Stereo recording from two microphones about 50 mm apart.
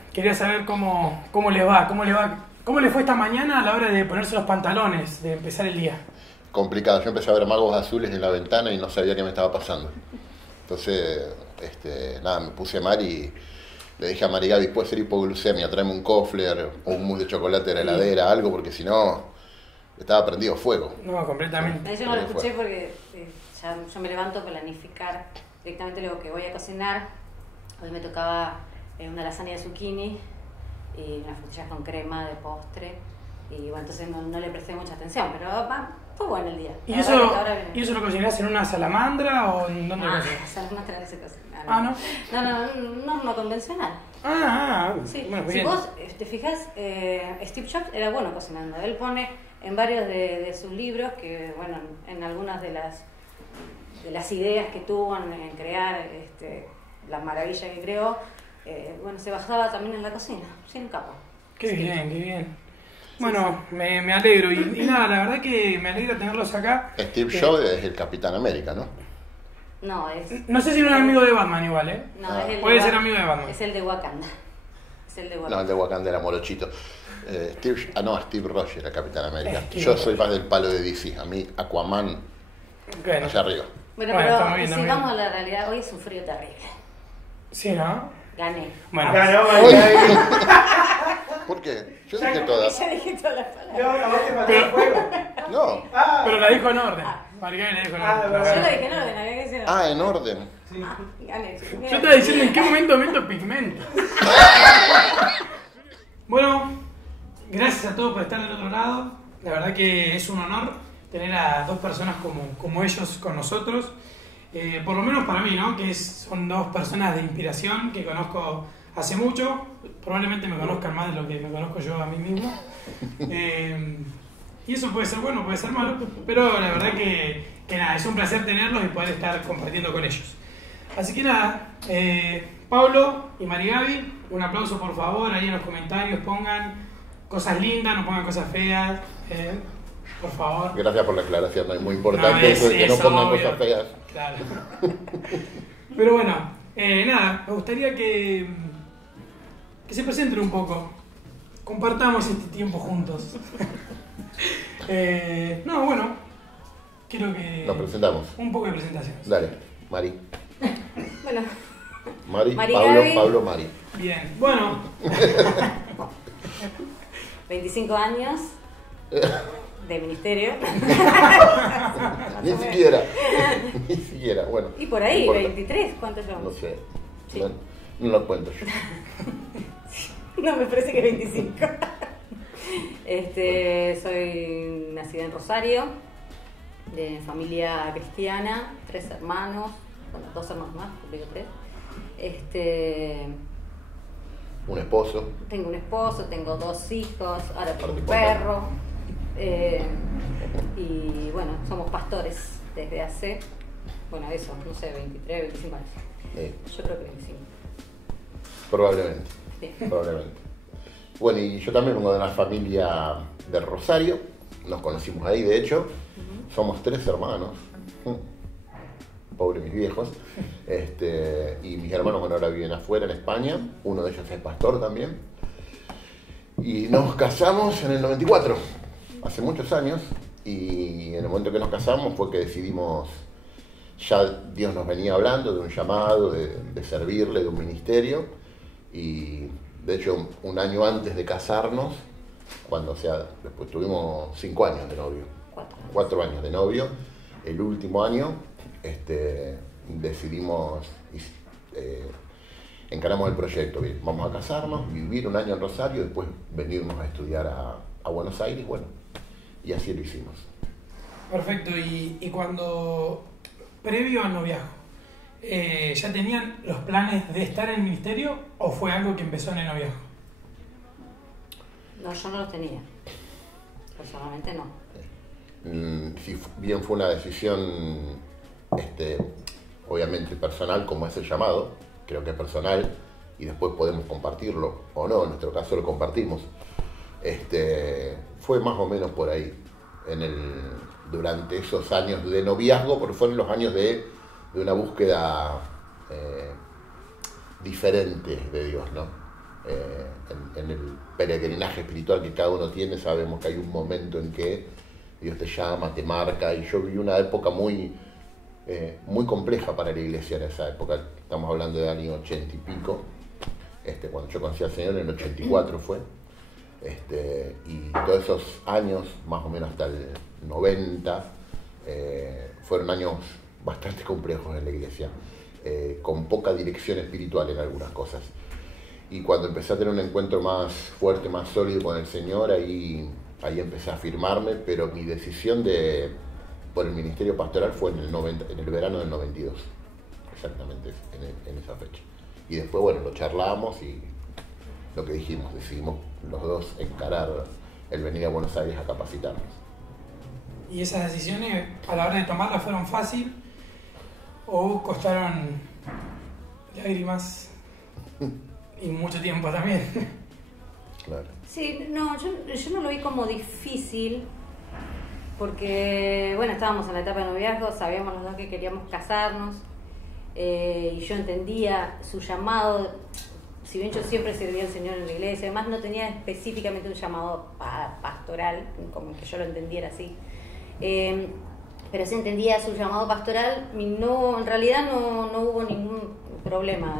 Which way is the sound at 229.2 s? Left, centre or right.
Right.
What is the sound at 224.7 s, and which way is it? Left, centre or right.
Music, right.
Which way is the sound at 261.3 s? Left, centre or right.
Right.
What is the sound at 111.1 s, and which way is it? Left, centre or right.
Speech, right.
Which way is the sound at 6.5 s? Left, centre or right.
Centre.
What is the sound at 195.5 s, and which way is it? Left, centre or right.
Speech, left.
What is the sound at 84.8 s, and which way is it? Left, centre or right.
A woman's voice, left.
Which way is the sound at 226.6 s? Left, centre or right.
Right.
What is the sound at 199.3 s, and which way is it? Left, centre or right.
Speech, left.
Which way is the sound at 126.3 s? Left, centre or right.
Right.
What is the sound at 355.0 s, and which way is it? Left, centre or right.
Speech, right.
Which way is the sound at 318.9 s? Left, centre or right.
Right.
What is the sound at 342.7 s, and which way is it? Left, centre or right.
Speech, centre.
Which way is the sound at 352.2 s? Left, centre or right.
Right.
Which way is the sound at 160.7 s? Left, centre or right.
Left.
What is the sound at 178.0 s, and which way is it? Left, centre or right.
Speech, right.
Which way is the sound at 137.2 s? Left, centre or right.
Right.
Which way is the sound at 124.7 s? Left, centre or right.
Right.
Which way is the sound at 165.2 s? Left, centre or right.
Right.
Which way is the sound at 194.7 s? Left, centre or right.
Right.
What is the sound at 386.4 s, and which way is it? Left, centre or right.
A man's voice, left.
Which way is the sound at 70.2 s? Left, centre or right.
Right.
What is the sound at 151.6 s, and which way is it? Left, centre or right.
Speech, right.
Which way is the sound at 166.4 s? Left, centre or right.
Centre.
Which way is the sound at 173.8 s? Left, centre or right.
Right.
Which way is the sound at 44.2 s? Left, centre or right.
Right.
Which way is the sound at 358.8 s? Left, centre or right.
Right.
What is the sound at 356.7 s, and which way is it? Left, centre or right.
Speech, right.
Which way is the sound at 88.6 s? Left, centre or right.
Right.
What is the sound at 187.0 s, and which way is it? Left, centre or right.
Speech, left.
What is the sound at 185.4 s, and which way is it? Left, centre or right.
Speech, left.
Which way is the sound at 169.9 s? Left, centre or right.
Left.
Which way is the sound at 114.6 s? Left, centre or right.
Right.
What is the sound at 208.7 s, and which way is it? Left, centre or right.
Speech, right.